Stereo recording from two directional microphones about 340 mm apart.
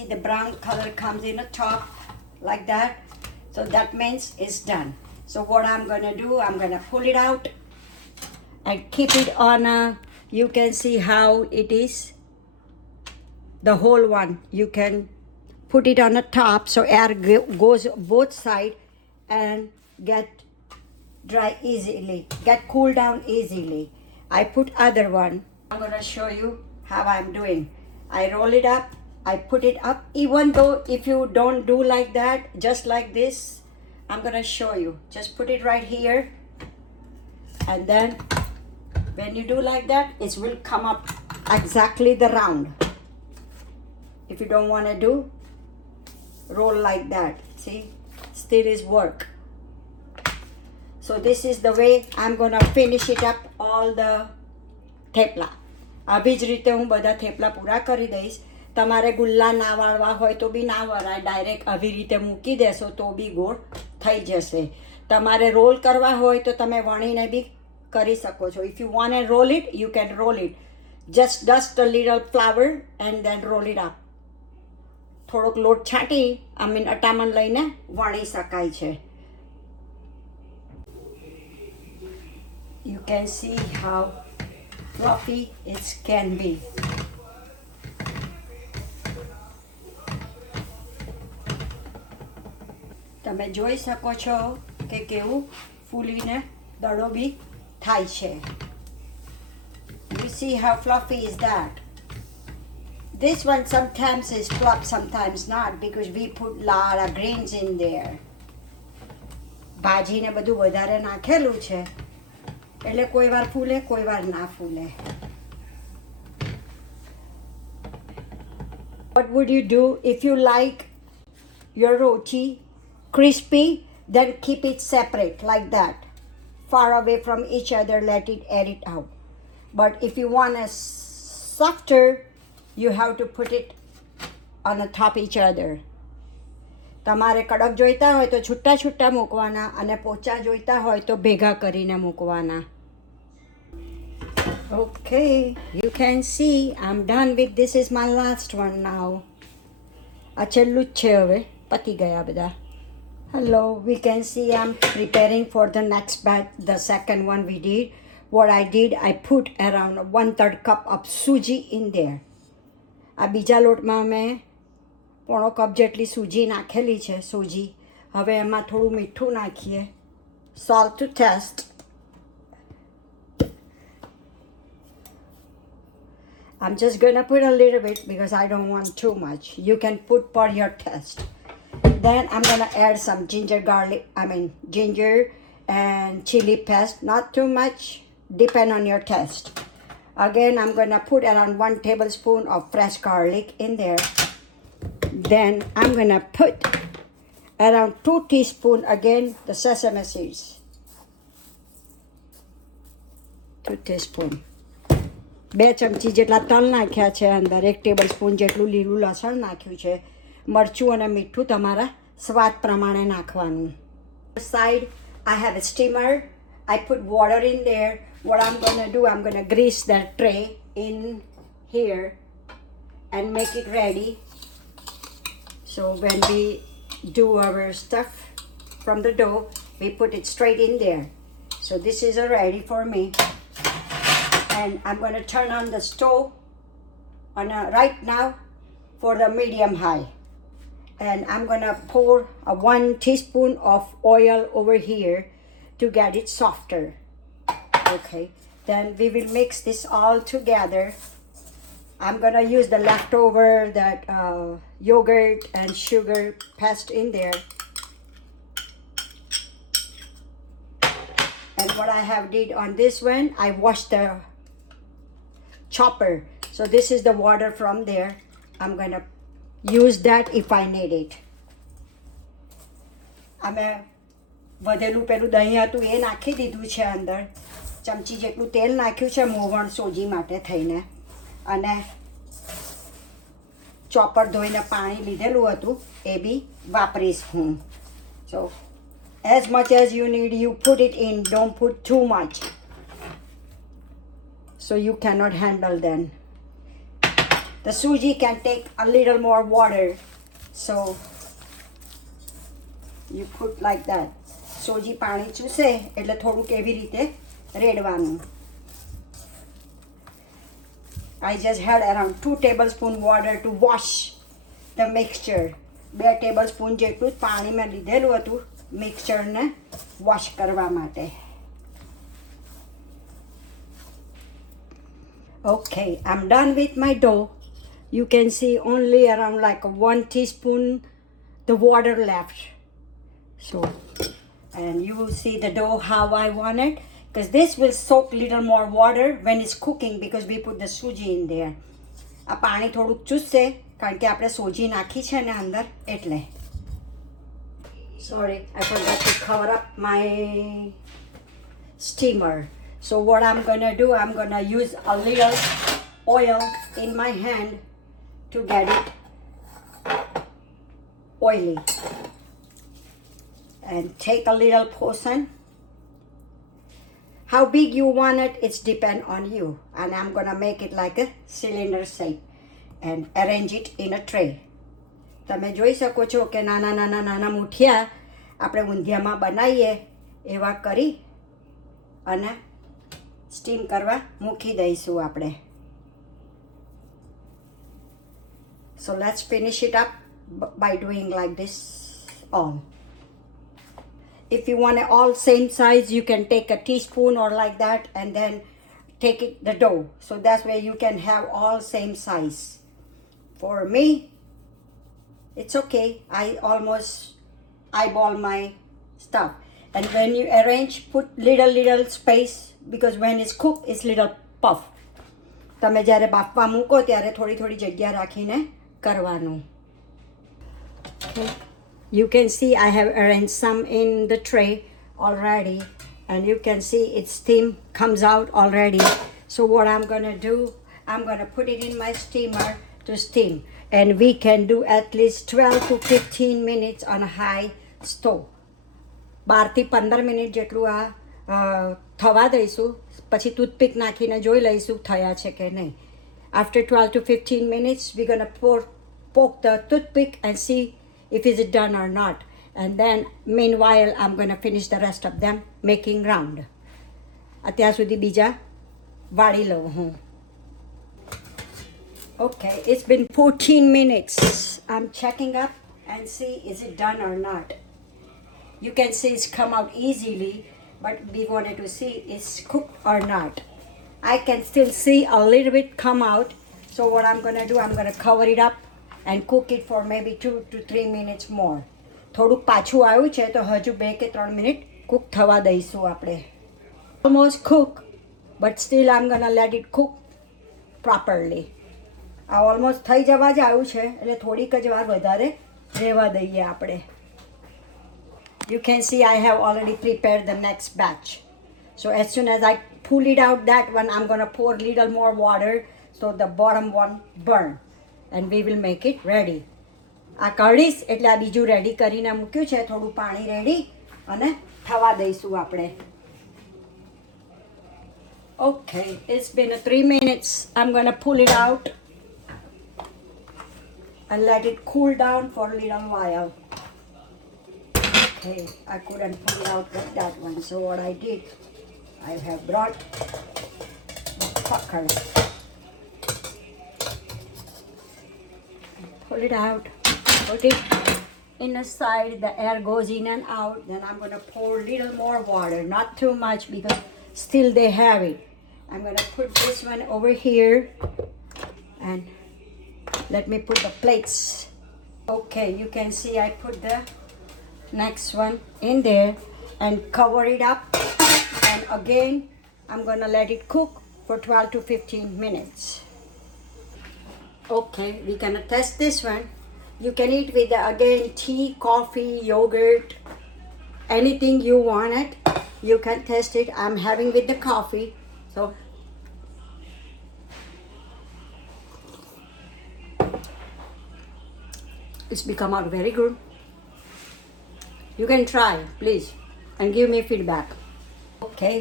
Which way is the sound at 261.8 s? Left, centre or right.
Left.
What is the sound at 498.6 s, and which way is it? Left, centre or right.
A woman's voice, left.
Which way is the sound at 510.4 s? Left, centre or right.
Left.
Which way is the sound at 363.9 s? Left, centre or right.
Left.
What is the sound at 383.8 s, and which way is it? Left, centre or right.
A woman's voice, centre.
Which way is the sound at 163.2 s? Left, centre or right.
Left.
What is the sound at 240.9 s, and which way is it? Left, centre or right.
Speech, left.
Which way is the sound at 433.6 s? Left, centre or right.
Left.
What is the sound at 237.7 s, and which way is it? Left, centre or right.
Speech, centre.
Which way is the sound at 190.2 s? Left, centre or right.
Left.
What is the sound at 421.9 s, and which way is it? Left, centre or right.
A woman's voice, left.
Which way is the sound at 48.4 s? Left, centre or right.
Left.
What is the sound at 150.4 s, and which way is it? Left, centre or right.
Speech, left.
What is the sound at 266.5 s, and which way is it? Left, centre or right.
Speech, left.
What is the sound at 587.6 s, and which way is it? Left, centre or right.
A woman's voice, centre.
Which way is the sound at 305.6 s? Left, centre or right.
Centre.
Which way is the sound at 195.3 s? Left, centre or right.
Left.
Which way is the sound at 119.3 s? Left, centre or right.
Left.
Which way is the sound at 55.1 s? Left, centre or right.
Left.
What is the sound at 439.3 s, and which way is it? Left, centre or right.
Speech, left.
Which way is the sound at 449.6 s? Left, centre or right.
Left.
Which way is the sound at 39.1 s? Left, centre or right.
Centre.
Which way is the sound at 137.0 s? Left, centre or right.
Left.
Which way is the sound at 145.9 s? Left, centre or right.
Left.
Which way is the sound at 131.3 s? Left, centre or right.
Centre.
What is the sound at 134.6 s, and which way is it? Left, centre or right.
A woman's voice, centre.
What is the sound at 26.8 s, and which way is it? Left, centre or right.
Speech, left.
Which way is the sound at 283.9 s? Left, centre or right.
Left.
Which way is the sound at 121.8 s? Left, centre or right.
Centre.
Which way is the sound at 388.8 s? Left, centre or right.
Left.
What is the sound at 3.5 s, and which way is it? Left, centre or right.
Speech, left.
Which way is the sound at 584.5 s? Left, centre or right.
Centre.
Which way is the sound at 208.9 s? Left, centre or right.
Left.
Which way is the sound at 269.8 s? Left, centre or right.
Left.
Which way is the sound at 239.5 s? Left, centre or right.
Centre.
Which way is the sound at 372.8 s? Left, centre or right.
Left.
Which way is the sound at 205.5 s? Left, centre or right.
Left.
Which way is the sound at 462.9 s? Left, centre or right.
Left.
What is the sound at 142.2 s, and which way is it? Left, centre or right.
Speech, left.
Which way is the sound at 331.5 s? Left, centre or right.
Left.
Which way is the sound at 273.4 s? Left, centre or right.
Left.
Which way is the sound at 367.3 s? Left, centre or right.
Left.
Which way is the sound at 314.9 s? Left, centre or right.
Left.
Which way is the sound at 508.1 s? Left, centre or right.
Left.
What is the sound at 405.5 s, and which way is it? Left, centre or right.
A woman's voice, left.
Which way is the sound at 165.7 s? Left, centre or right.
Left.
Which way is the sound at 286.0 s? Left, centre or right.
Left.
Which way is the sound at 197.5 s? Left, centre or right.
Left.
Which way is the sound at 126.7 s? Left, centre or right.
Centre.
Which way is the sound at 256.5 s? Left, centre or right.
Left.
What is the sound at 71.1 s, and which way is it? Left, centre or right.
A woman's voice, left.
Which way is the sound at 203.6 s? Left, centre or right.
Left.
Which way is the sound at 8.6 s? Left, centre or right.
Centre.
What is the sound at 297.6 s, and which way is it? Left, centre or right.
A woman's voice, left.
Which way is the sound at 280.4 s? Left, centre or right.
Left.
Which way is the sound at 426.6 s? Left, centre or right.
Left.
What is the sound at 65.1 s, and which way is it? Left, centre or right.
A woman's voice, left.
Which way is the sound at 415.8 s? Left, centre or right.
Left.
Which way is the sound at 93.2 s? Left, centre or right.
Left.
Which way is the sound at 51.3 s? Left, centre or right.
Left.